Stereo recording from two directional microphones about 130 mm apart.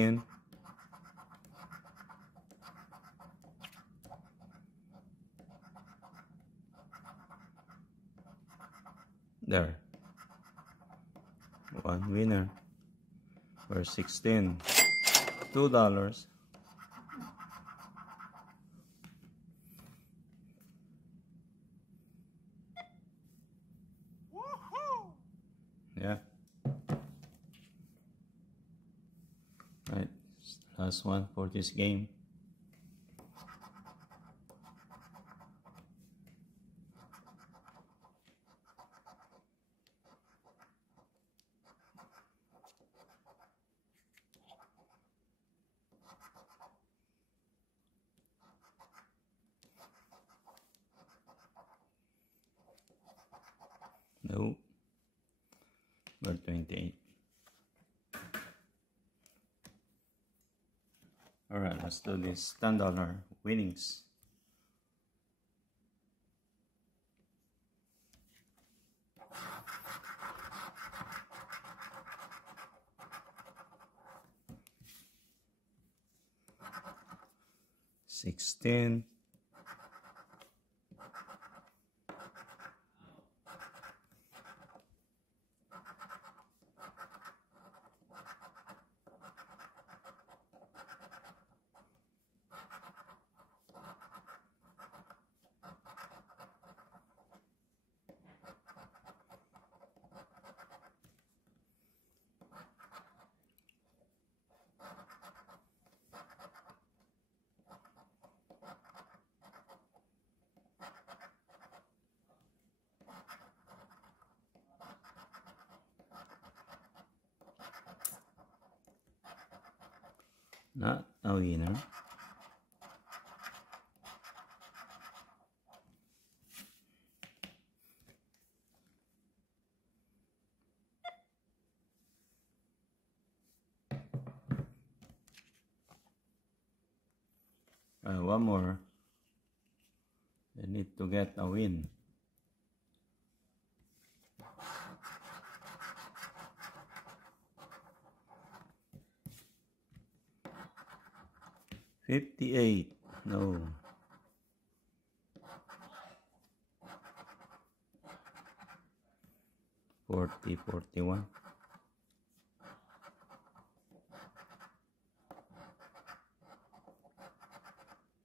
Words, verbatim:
in. There. One winner. For sixteen. Two dollars. Yeah. Right. Last one for this game. No. Number twenty-eight. Alright, let's do this ten dollar winnings. Sixteen. Not a winner. Uh, one more. I need to get a win. Fifty-eight. No. Forty, forty-one.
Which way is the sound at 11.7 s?
25° left (ahead or behind).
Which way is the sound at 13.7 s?
30° left (ahead or behind).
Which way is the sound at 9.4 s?
30° left (ahead or behind).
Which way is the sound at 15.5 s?
30° left (ahead or behind).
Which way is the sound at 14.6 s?
Centre (ahead or behind).